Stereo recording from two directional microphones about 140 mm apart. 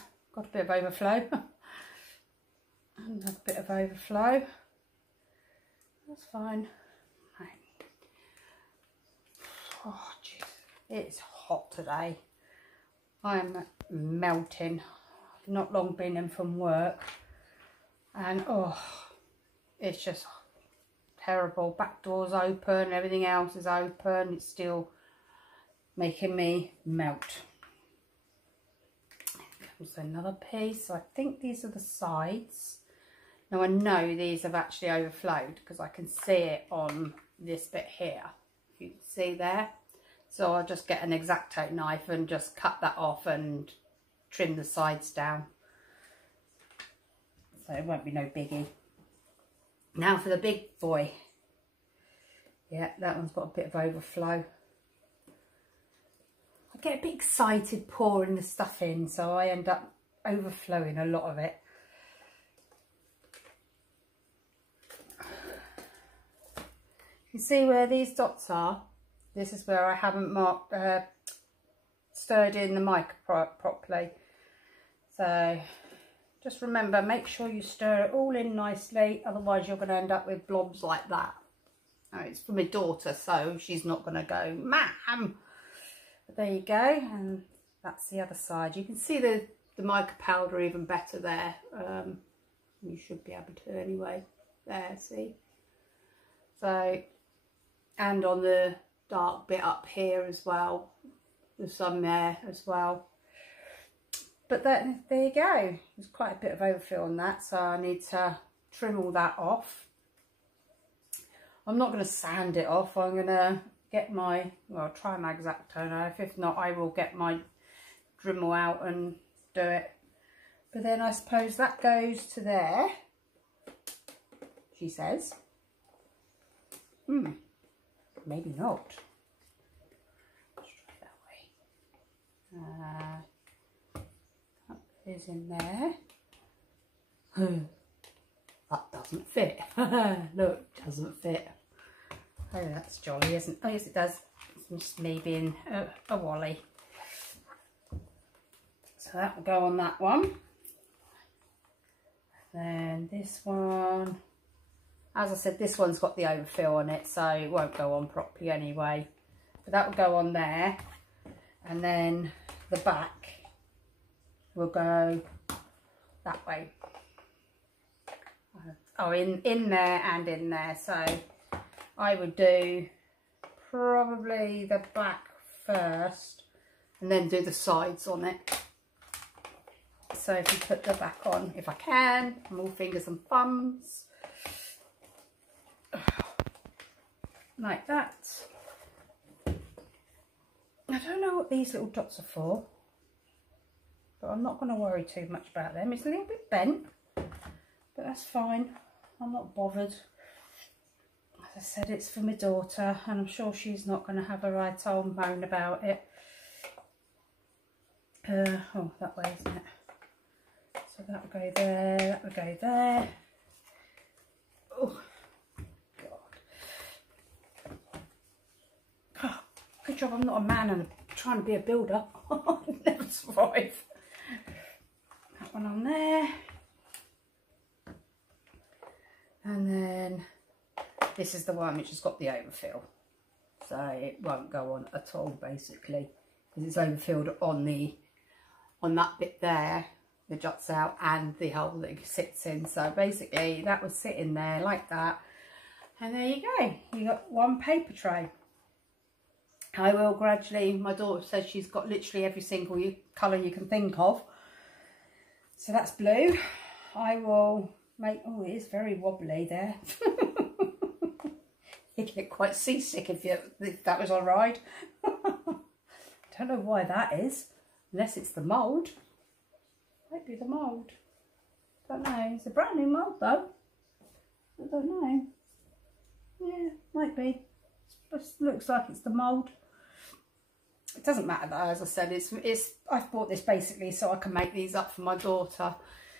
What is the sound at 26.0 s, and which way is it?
A woman's voice, 10° right (ahead or behind).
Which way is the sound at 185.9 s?
10° right (ahead or behind).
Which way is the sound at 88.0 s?
15° right (ahead or behind).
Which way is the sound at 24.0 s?
5° right (ahead or behind).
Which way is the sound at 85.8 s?
15° right (ahead or behind).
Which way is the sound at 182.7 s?
15° right (ahead or behind).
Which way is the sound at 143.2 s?
15° right (ahead or behind).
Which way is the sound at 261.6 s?
5° right (ahead or behind).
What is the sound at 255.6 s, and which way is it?
Speech, 5° right (ahead or behind).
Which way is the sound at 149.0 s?
15° right (ahead or behind).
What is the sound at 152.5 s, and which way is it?
A woman's voice, 5° right (ahead or behind).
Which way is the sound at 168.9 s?
10° right (ahead or behind).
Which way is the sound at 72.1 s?
15° right (ahead or behind).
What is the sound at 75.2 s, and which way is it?
Speech, 15° right (ahead or behind).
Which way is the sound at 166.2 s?
10° right (ahead or behind).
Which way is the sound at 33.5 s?
5° right (ahead or behind).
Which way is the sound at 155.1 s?
15° right (ahead or behind).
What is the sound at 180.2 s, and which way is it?
Speech, 10° right (ahead or behind).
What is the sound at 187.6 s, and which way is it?
A woman's voice, 10° right (ahead or behind).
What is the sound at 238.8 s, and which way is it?
Speech, 10° right (ahead or behind).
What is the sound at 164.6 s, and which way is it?
A woman's voice, 10° right (ahead or behind).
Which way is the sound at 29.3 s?
10° right (ahead or behind).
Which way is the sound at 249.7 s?
10° right (ahead or behind).